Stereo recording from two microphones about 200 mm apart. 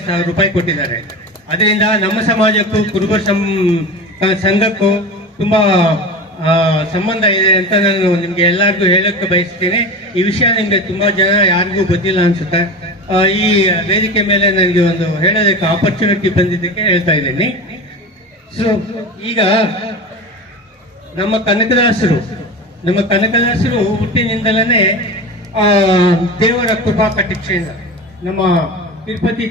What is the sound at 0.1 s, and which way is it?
Speech, 25° left (ahead or behind).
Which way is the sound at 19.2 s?
25° left (ahead or behind).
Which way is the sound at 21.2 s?
25° left (ahead or behind).